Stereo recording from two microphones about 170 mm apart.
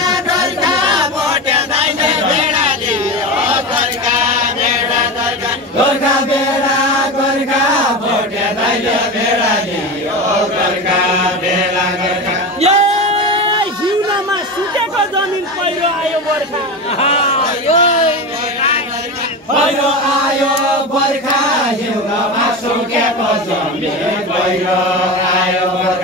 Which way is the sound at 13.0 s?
30° right (ahead or behind).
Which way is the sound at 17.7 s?
40° left (ahead or behind).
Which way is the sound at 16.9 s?
35° left (ahead or behind).